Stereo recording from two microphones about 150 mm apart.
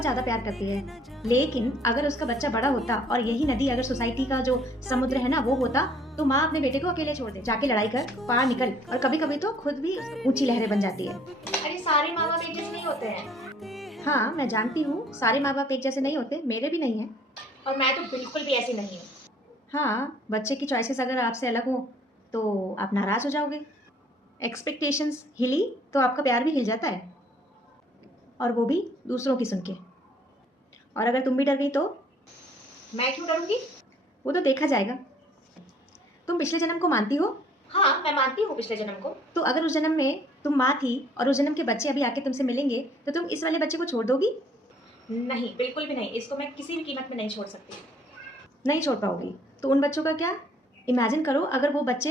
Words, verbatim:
ज़्यादा प्यार करती है, लेकिन अगर उसका बच्चा बड़ा होता और यही नदी अगर सोसाइटी का जो समुद्र है ना वो होता, तो माँ अपने बेटे को अकेले छोड़ दे, जाके लड़ाई कर, पार निकल, और कभी कभी तो खुद भी ऊंची लहरें बन जाती है। अरे सारे माँ बाप एक जैसे नहीं होते हैं। हाँ मैं जानती हूँ, सारे माँ बाप एक जैसे नहीं होते, मेरे भी नहीं है, और मैं तो बिल्कुल भी ऐसी नहीं हूँ। हाँ, बच्चे की चॉइसेस अगर आपसे अलग हो तो आप नाराज हो जाओगे। एक्सपेक्टेशंस हिली तो आपका प्यार भी हिल जाता है, और वो भी दूसरों की सुन के। और अगर तुम भी डर गई तो? मैं क्यों डरूंगी? वो तो देखा जाएगा। तुम पिछले जन्म को मानती हो? हाँ मैं मानती हूँ पिछले जन्म को। तो अगर उस जन्म में तुम माँ थी और उस जन्म के बच्चे अभी आके तुमसे मिलेंगे, तो तुम इस वाले बच्चे को छोड़ दोगी? नहीं, बिल्कुल भी नहीं। इसको मैं किसी भी कीमत में नहीं छोड़ सकती। नहीं छोड़ पाओगी तो उन बच्चों का क्या? इमेजिन करो अगर वो बच्चे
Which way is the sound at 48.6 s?
20° left (ahead or behind).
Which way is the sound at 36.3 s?
20° left (ahead or behind).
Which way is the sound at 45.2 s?
35° left (ahead or behind).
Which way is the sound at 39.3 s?
20° left (ahead or behind).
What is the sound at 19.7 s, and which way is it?
A woman's voice, 20° left (ahead or behind).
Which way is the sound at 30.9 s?
20° left (ahead or behind).